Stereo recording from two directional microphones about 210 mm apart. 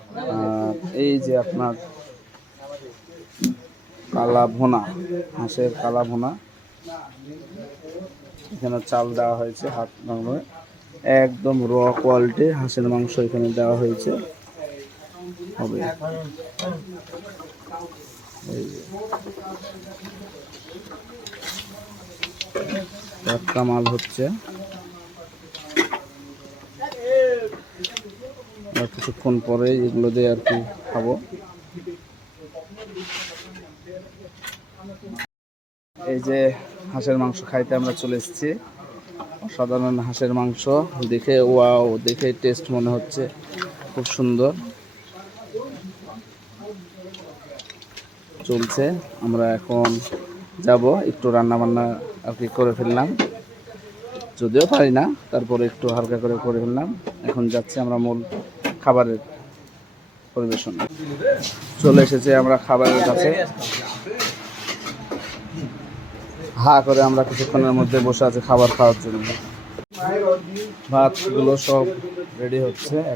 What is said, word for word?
এই যে আপনার কালা ভুনা, হাঁসের কালা ভুনা, এখানে চাল দেওয়া হয়েছে হাত ভাঙবে, একদম র কোয়ালিটির হাঁসের মাংস এখানে দেওয়া হয়েছে হবে। এই যে টাটকা মাল হচ্ছে, আর কিছুক্ষণ পরে এগুলো দিয়ে আর কি খাবো। এই যে হাঁসের মাংস খাইতে আমরা চলে এসেছি। অসাধারণ হাঁসের মাংস, দেখে ওয়াও, দেখে টেস্ট মনে হচ্ছে খুব সুন্দর চলছে। আমরা এখন যাব, একটু রান্না বান্না আর কি করে ফেললাম, যদিও পারি না, তারপরে একটু হালকা করে করে ফেললাম। এখন যাচ্ছি আমরা মূল খাবারের পরিবেশন। চলে এসেছে আমরা খাবারের কাছে, হা করে আমরা কিছুক্ষণের মধ্যে বসে আছে খাবার খাওয়ার জন্য। ভাতগুলো সব রেডি হচ্ছে।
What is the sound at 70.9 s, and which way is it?
Speech, centre (ahead or behind).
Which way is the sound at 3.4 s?
5° left (ahead or behind).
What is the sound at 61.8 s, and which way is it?
A man's voice, 5° right (ahead or behind).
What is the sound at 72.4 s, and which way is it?
A man's voice, 10° right (ahead or behind).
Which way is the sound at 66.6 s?
15° right (ahead or behind).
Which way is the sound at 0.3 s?
5° right (ahead or behind).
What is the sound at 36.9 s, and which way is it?
Speech, centre (ahead or behind).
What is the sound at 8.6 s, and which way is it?
Speech, 15° right (ahead or behind).